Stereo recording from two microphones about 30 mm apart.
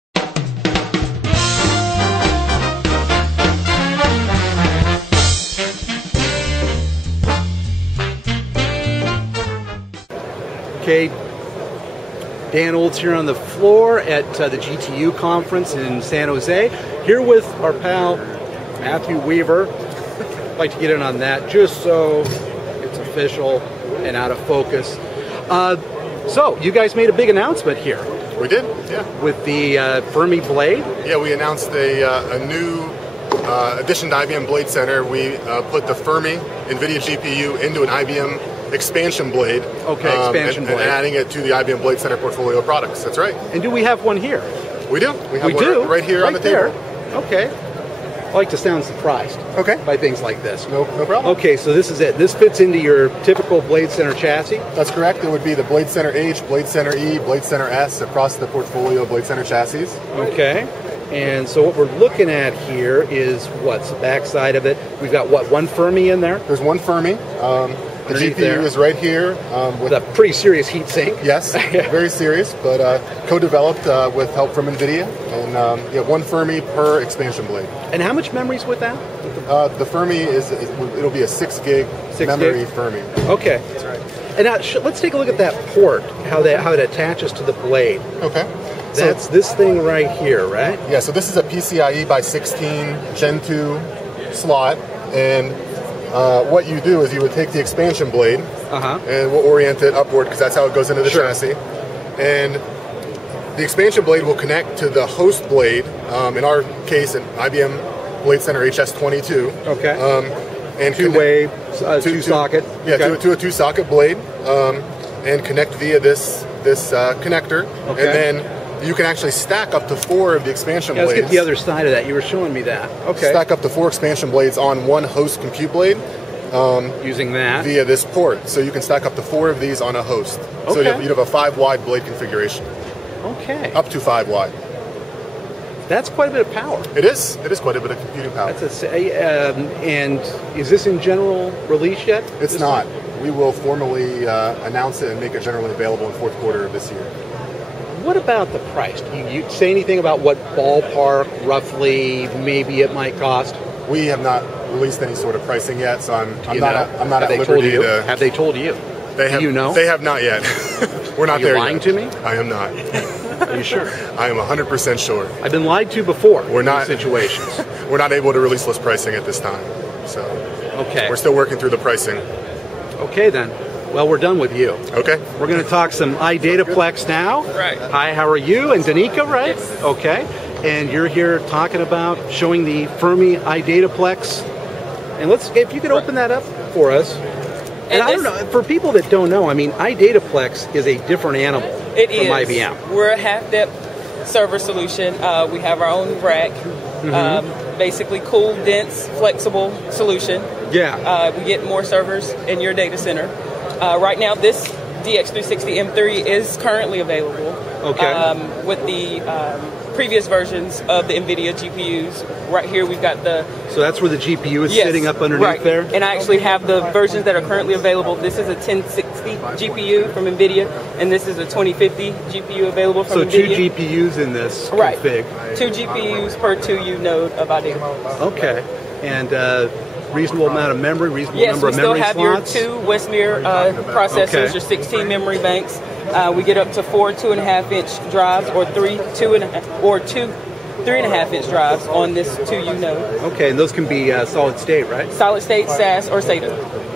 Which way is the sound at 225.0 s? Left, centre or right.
Centre.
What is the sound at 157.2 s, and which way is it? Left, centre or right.
A man's voice, centre.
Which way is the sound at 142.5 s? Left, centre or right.
Centre.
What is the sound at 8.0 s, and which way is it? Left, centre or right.
Music, centre.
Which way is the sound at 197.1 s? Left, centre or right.
Centre.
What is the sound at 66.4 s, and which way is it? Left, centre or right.
Speech, right.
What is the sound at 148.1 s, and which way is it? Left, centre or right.
Speech, centre.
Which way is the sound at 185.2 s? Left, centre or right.
Centre.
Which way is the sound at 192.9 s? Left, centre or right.
Left.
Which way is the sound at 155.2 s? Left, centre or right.
Centre.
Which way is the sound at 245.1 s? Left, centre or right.
Centre.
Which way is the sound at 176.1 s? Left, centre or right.
Centre.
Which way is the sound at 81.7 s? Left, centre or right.
Centre.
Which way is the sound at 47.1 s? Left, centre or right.
Centre.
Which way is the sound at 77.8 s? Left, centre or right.
Centre.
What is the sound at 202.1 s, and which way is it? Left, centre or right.
Speech, left.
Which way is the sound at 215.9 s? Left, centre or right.
Centre.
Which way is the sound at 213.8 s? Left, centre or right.
Centre.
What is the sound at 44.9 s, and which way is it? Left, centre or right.
Speech, centre.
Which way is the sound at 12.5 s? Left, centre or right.
Centre.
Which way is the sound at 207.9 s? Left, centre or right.
Centre.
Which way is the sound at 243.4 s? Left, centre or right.
Centre.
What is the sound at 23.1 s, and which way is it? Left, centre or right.
A man's voice, centre.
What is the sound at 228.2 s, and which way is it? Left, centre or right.
Speech, centre.